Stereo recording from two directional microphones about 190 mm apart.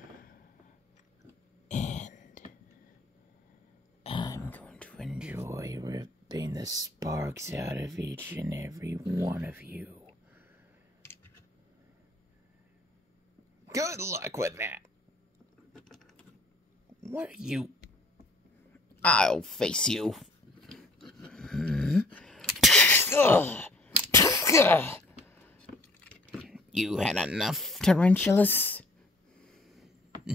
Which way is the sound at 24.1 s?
15° left (ahead or behind).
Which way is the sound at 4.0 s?
25° left (ahead or behind).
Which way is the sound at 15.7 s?
5° left (ahead or behind).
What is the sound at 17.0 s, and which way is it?
Speech, 10° right (ahead or behind).